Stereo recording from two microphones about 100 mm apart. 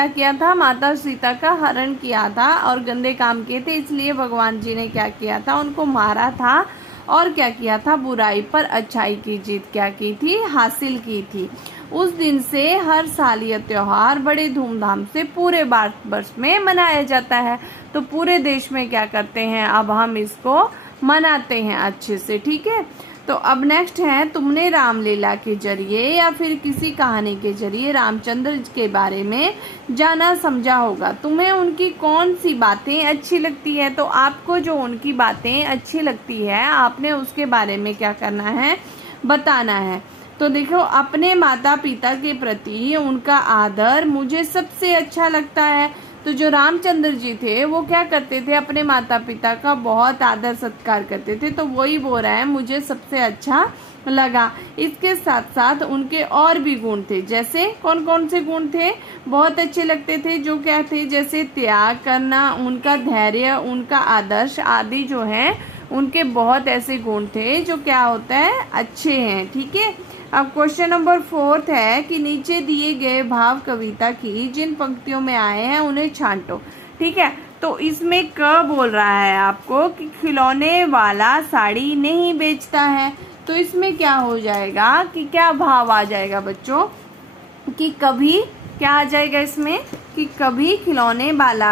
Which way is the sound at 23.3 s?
35° right (ahead or behind).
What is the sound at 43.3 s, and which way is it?
A woman's voice, 45° right (ahead or behind).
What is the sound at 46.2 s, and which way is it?
A woman's voice, 45° right (ahead or behind).